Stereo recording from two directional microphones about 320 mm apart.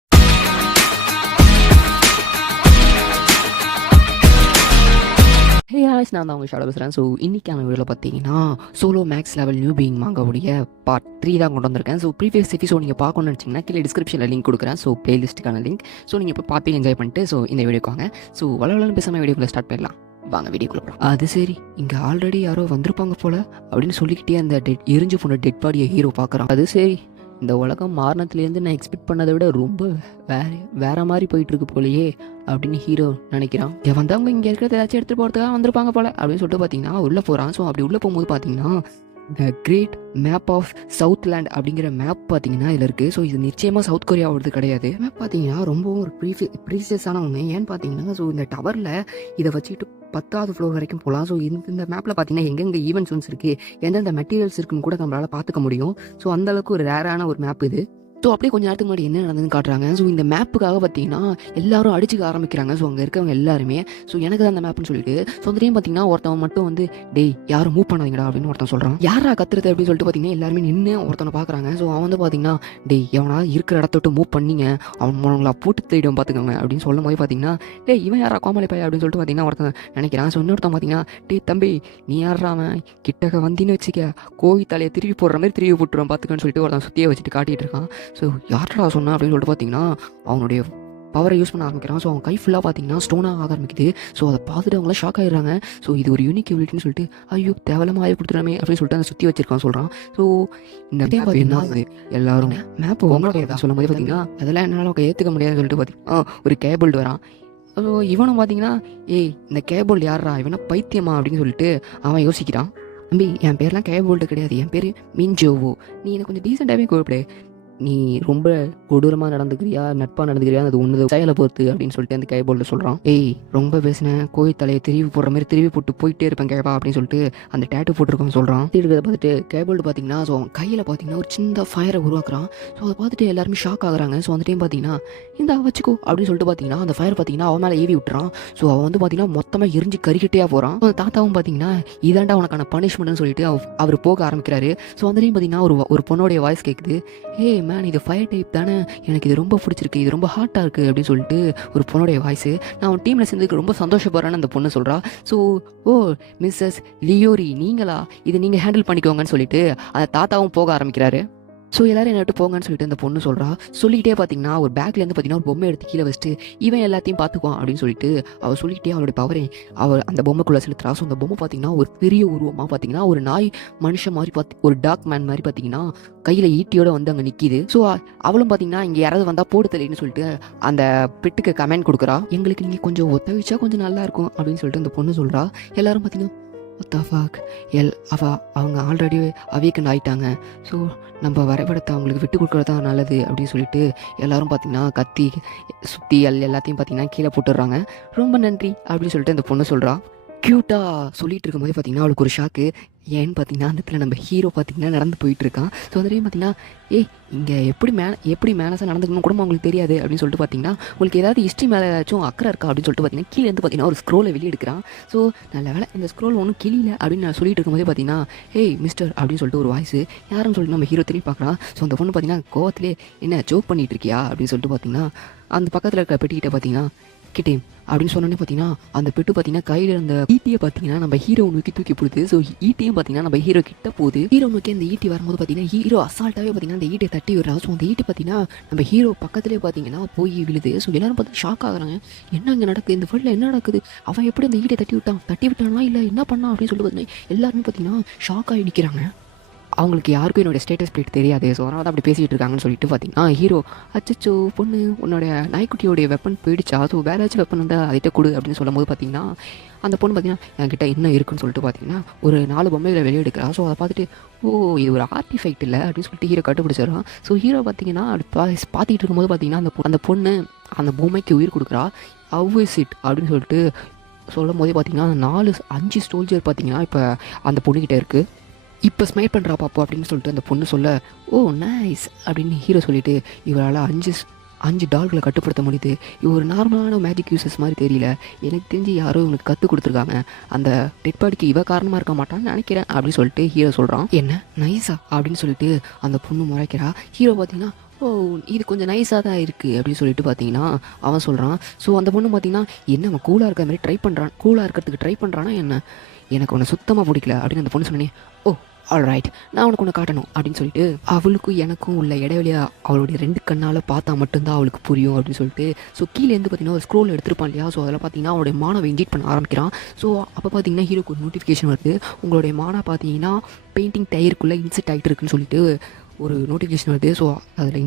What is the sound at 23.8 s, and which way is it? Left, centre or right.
Speech, right.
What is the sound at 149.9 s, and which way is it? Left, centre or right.
Speech, right.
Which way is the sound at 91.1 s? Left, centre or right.
Right.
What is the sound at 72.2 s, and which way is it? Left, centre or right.
Speech, right.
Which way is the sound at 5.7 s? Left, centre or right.
Right.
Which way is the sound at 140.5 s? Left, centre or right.
Right.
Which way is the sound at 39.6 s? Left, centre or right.
Right.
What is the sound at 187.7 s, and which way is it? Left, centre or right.
Speech, right.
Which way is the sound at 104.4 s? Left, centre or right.
Right.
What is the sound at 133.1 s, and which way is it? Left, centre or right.
Speech, right.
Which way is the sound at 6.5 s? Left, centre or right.
Right.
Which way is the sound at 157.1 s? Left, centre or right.
Right.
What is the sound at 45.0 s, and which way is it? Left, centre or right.
Speech, centre.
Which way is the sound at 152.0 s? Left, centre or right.
Right.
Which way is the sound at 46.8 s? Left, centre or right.
Centre.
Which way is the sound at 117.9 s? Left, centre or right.
Right.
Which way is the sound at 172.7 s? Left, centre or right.
Right.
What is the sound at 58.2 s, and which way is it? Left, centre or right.
Speech, right.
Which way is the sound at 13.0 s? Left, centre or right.
Right.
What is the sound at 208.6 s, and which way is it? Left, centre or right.
Speech, right.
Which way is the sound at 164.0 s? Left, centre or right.
Right.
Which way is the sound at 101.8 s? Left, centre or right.
Right.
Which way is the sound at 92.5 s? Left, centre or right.
Right.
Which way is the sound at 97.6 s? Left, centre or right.
Right.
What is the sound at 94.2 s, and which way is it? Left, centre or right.
Speech, right.